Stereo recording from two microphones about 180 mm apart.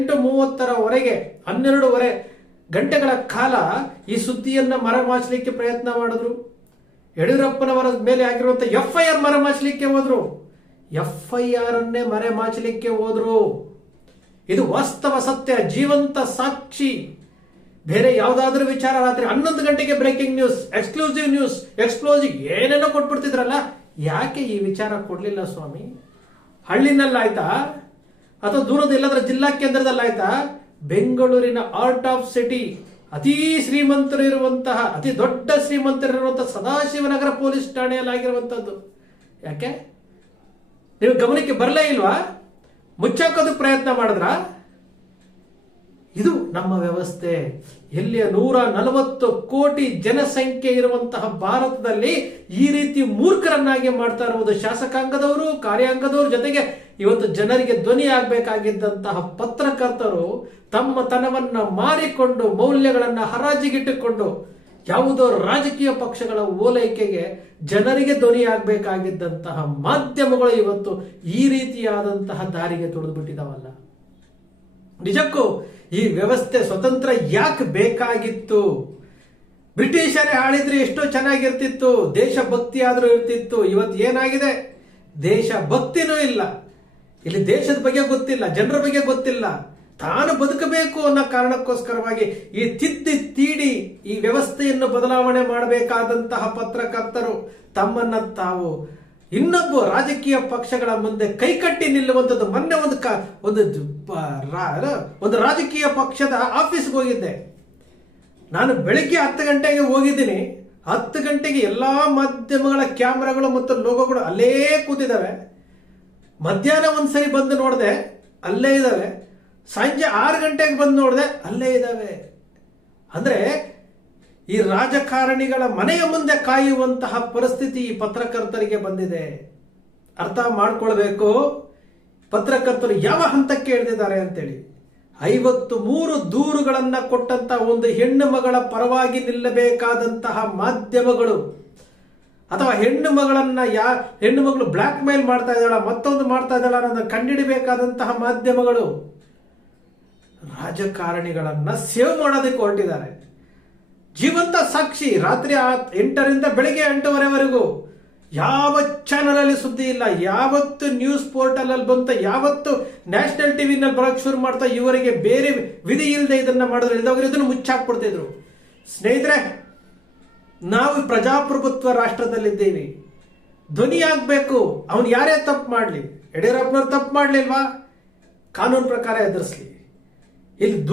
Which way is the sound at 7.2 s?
5° left (ahead or behind).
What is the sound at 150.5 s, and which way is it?
A man's voice, 5° left (ahead or behind).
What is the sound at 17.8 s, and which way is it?
A man's voice, 5° left (ahead or behind).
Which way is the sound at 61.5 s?
5° left (ahead or behind).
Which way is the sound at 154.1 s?
5° left (ahead or behind).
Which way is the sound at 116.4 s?
5° left (ahead or behind).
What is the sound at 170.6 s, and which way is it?
A man's voice, centre (ahead or behind).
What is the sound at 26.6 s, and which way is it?
A man's voice, 5° left (ahead or behind).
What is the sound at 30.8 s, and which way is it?
A man's voice, 5° left (ahead or behind).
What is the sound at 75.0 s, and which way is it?
A man's voice, 5° left (ahead or behind).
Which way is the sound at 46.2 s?
5° left (ahead or behind).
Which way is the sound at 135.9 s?
5° left (ahead or behind).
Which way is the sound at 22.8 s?
5° left (ahead or behind).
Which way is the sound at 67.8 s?
5° left (ahead or behind).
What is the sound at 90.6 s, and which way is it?
A man's voice, 5° left (ahead or behind).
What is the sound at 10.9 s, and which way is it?
A man's voice, 5° left (ahead or behind).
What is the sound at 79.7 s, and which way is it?
A man's voice, 5° left (ahead or behind).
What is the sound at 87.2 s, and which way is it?
A man's voice, 5° left (ahead or behind).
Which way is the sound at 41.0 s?
Centre (ahead or behind).